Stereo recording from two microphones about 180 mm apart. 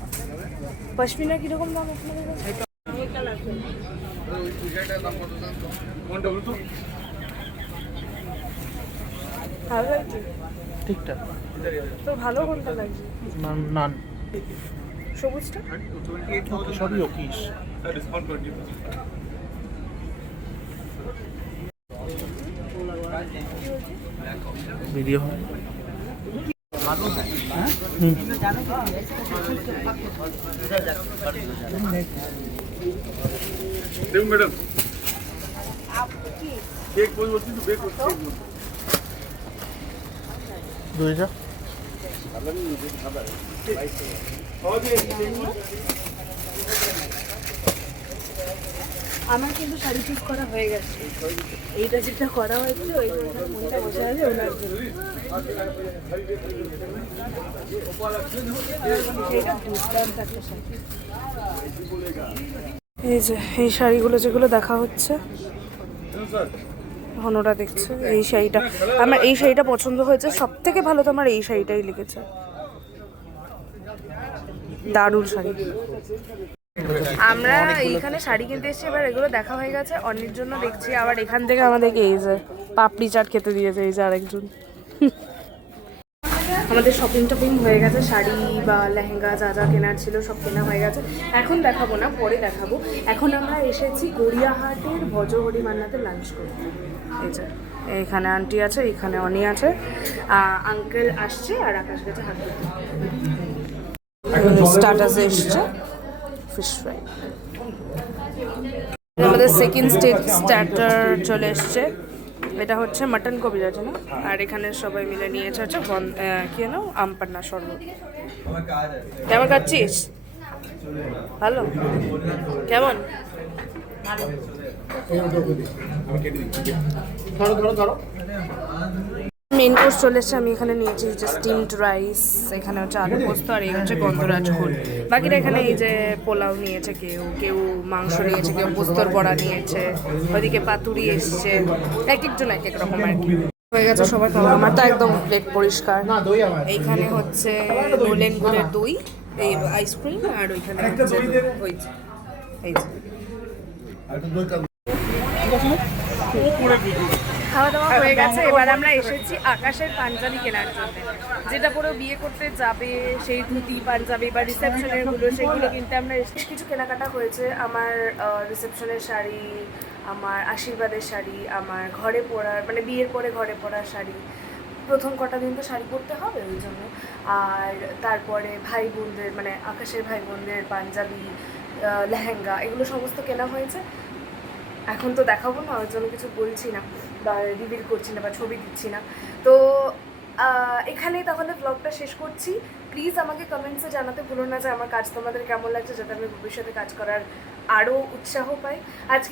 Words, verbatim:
পশমিনা কিরকম দাম আপনাদের কাছে? ভালো লাগছে, ঠিকঠাক তো। ভালো কোনটা লাগছে? নান সবুজটা সবই ওকে। ভিডিও হয় ভালো है হুম জানো देखो मैडम आप एक बोल बोलती तो बेक होती है दो जा अलग नहीं मुझे खबर है ओके আমার কিন্তু শাড়ি চুজ করা হয়ে গেছে। এইটা যেটা করা হয়েছে ওই মনটা বসে আছে ওনার জন্য। এই যে এই শাড়িগুলো যেগুলো দেখা হচ্ছে এখন ওরা দেখছে। এই শাড়িটা আমার এই শাড়িটা পছন্দ হয়েছে সব থেকে ভালো, তো আমার এই শাড়িটাই লেগেছে। দারুণ শাড়ি। আমরা এইখানে শাড়ি কিনতে এসেছি, এবার এগুলো দেখা হয়ে গেছে অন্যের জন্য দেখছি। আবার এখান থেকে আমাদেরকে এই যে পাপড়ি চাট খেতে দিয়েছে এই যে আরেকজন। আমাদের শপিং টপিং হয়ে গেছে, শাড়ি বা লেহেঙ্গা যা যা কেনার ছিল সব কেনা হয়ে গেছে। এখন দেখাবো না, পরে দেখাবো। এখন আমরা এসেছি গড়িয়াহাটের ভজহরি মান্নাতে লাঞ্চ করতে। এই যে এখানে আন্টি আছে, এখানে অনি আছে, আঙ্কেল আসছে আর আকাশ গেছে হাত ধরতে। স্টার্টাসে এসছে ফিশ ফ্রাই। আমাদের সেকেন্ড স্টেট স্টার্টার চলে এসছে, এটা হচ্ছে মাটন কবির আছে না, আর এখানে সবাই মিলে নিয়েছে হচ্ছে কি না আমপান্না শরবত। কেমন খাচ্ছিস? ভালো। কেমন? মেন কোর্স চলে এসছে। আমি এখানে নিয়েছি যে স্টিমড রাইস, এখানে হচ্ছে আলু পোস্ত, আর এই হচ্ছে গন্ধরাজ ঘোল। বাকিরা এখানে এই যে পোলাও নিয়েছে, কেউ কেউ মাংস নিয়েছে, কেউ পোস্তর বড়া নিয়েছে, ওইদিকে পাতুরি এসছে, এক একজন এক এক রকম আর কি। হয়ে গেছে সবার খাওয়া। আমার তো একদম প্লেট পরিষ্কার। এইখানে হচ্ছে নোলেন গুড়ের দই, এই আইসক্রিম, আর ওইখানে হচ্ছে ওই এই খাওয়া দাওয়া হয়ে গেছে। এবার আমরা এসেছি আকাশের পাঞ্জাবি কেনার জন্য, যেটা পরেও বিয়ে করতে যাবে সেই ধুতি পাঞ্জাবি বা রিসেপশনের গুলো সেগুলো কিনতে আমরা বেশ কিছু কেনাকাটা হয়েছে। আমার রিসেপশনের শাড়ি, আমার আশীর্বাদের শাড়ি, আমার ঘরে পরার মানে বিয়ের পরে ঘরে পরার শাড়ি, প্রথম কটা দিন তো শাড়ি পরতে হবে ওই জন্য, আর তারপরে ভাই বোনদের মানে আকাশের ভাই বোনদের পাঞ্জাবি, লেহেঙ্গা, এগুলো সমস্ত কেনা হয়েছে। এখন তো দেখাবো না, ওই জন্য কিছু বলছি না বা রিভিল করছি না বা ছবি দিচ্ছি না। তো এখানেই তাহলে ব্লগটা শেষ করছি। প্লিজ আমাকে কমেন্টসে জানাতে ভুলো না যে আমার কাজ তোমাদের কেমন লাগছে, যাতে আমি ভবিষ্যতে কাজ করার আরও উৎসাহ পাই। আজকে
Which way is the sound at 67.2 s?
5° right (ahead or behind).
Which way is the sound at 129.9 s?
15° right (ahead or behind).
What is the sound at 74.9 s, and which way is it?
Speech, 10° right (ahead or behind).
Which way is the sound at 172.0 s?
5° left (ahead or behind).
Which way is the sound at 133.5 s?
Centre (ahead or behind).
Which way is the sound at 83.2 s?
25° left (ahead or behind).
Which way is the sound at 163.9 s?
10° left (ahead or behind).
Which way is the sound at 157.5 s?
Centre (ahead or behind).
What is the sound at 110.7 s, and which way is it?
Speech, 5° right (ahead or behind).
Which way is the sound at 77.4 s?
5° left (ahead or behind).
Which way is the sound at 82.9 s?
5° right (ahead or behind).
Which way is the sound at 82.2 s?
15° left (ahead or behind).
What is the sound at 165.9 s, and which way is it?
Speech, 10° left (ahead or behind).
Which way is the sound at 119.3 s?
5° right (ahead or behind).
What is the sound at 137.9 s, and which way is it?
Speech, 20° right (ahead or behind).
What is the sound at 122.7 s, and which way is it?
A woman's voice, centre (ahead or behind).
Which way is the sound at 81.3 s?
20° right (ahead or behind).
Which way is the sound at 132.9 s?
15° right (ahead or behind).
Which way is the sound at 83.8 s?
Centre (ahead or behind).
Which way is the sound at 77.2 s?
15° left (ahead or behind).